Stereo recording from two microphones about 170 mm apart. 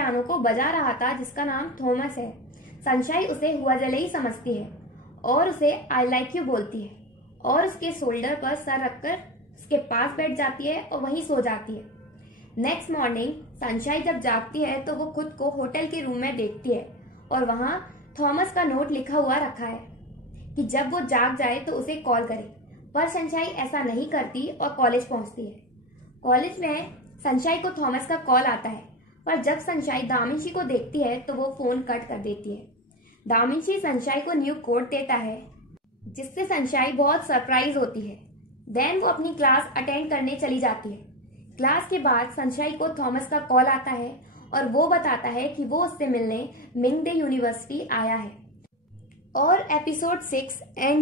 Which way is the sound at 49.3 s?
50° left (ahead or behind).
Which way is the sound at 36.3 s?
50° left (ahead or behind).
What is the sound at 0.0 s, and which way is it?
A woman's voice, 55° left (ahead or behind).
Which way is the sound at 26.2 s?
55° left (ahead or behind).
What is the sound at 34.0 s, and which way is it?
A woman's voice, 55° left (ahead or behind).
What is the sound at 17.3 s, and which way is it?
A woman's voice, 55° left (ahead or behind).